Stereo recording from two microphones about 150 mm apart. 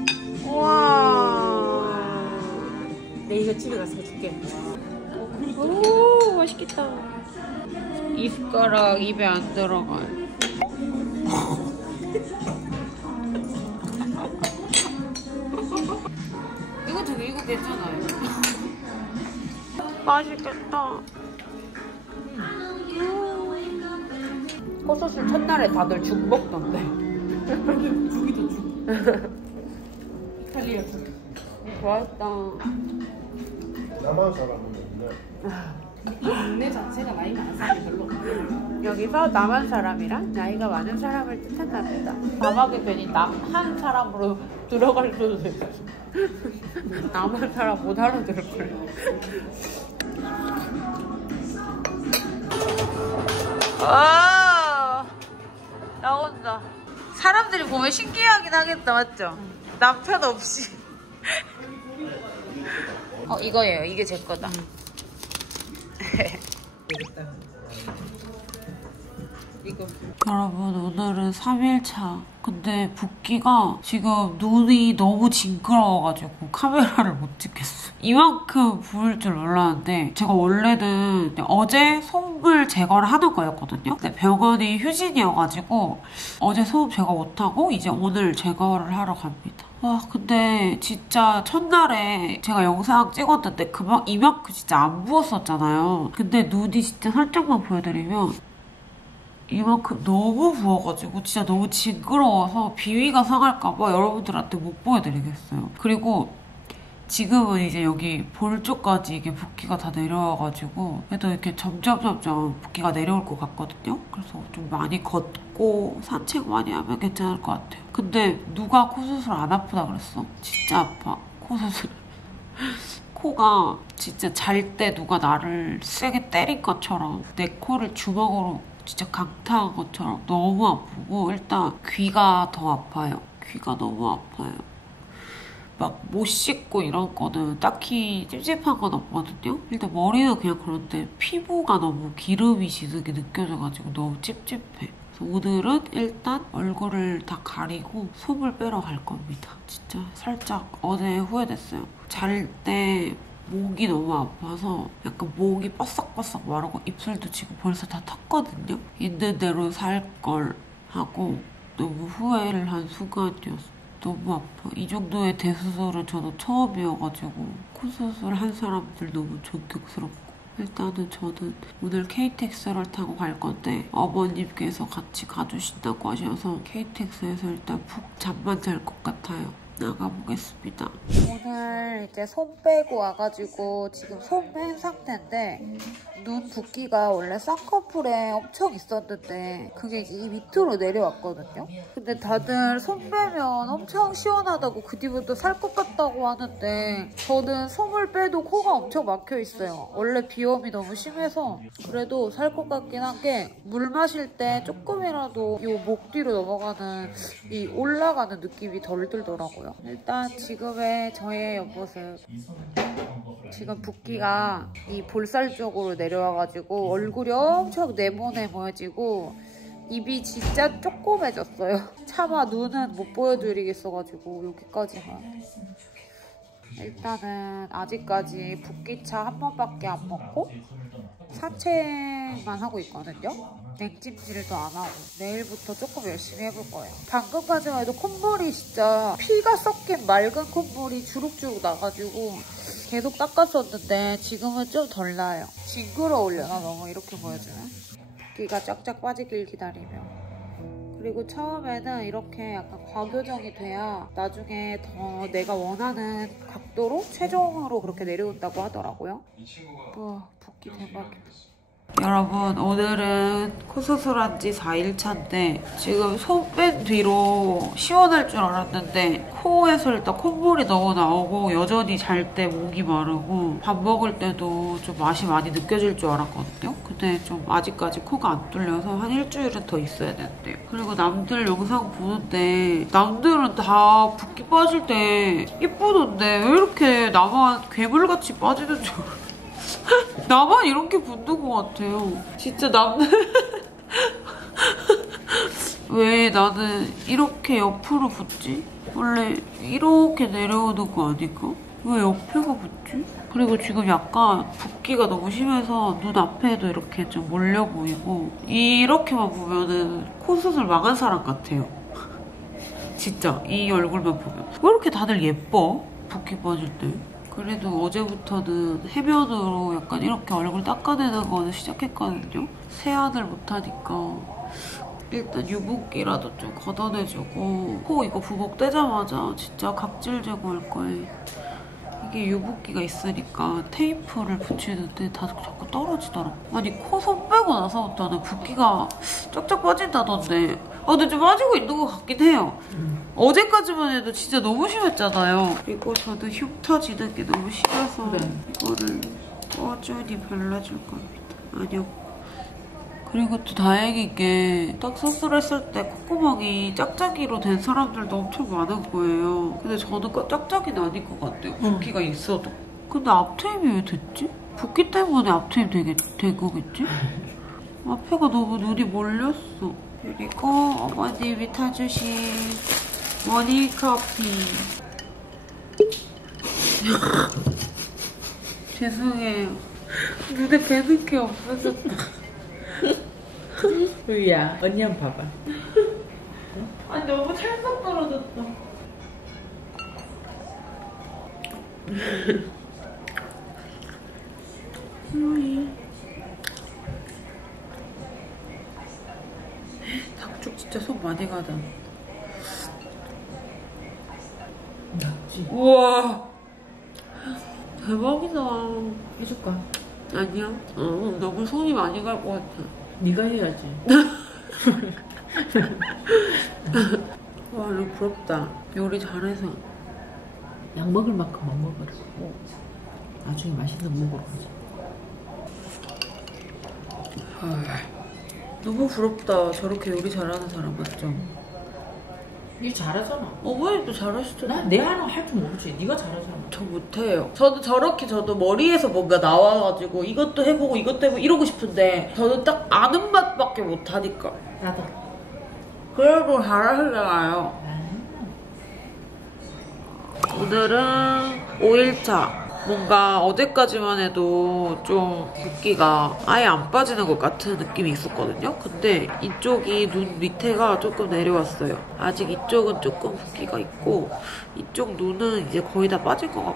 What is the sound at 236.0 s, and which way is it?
Speech, 15° right (ahead or behind).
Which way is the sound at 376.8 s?
5° right (ahead or behind).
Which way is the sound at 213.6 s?
20° right (ahead or behind).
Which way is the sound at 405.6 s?
10° right (ahead or behind).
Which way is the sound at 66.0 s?
15° right (ahead or behind).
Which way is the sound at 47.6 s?
10° right (ahead or behind).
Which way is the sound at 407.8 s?
10° right (ahead or behind).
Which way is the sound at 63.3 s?
30° right (ahead or behind).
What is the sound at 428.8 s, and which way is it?
A woman's voice, 5° right (ahead or behind).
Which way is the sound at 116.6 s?
Centre (ahead or behind).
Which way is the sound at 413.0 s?
15° left (ahead or behind).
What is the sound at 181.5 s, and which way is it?
Speech, 25° right (ahead or behind).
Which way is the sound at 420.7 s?
15° left (ahead or behind).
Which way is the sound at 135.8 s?
Centre (ahead or behind).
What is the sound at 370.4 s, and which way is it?
Music, 15° left (ahead or behind).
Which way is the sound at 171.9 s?
Centre (ahead or behind).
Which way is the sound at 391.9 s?
5° right (ahead or behind).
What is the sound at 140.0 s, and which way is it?
Speech, centre (ahead or behind).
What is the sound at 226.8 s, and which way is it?
A woman's voice, 15° right (ahead or behind).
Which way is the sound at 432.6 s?
10° left (ahead or behind).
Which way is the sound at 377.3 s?
10° left (ahead or behind).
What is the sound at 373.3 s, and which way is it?
Speech, 10° right (ahead or behind).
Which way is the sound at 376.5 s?
15° left (ahead or behind).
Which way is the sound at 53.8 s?
5° right (ahead or behind).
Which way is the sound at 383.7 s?
15° left (ahead or behind).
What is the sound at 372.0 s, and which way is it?
Music, 10° left (ahead or behind).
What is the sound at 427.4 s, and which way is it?
A woman's voice, 10° left (ahead or behind).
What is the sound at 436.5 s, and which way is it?
A man's voice, 5° right (ahead or behind).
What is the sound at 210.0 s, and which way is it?
A woman's voice, 25° right (ahead or behind).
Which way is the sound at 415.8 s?
10° right (ahead or behind).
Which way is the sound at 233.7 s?
20° right (ahead or behind).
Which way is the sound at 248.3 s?
20° right (ahead or behind).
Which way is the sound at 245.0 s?
20° right (ahead or behind).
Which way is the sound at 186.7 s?
25° right (ahead or behind).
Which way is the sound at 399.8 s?
10° right (ahead or behind).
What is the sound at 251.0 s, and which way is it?
Speech, 20° right (ahead or behind).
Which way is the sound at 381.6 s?
10° left (ahead or behind).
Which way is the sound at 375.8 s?
10° right (ahead or behind).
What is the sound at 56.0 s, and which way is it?
A woman's voice, 5° right (ahead or behind).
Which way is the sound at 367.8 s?
10° right (ahead or behind).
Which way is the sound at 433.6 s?
5° right (ahead or behind).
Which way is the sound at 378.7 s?
10° right (ahead or behind).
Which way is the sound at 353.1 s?
5° right (ahead or behind).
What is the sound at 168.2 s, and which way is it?
Speech, centre (ahead or behind).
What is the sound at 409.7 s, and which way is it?
Speech, 10° right (ahead or behind).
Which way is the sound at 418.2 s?
5° right (ahead or behind).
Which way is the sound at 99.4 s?
10° right (ahead or behind).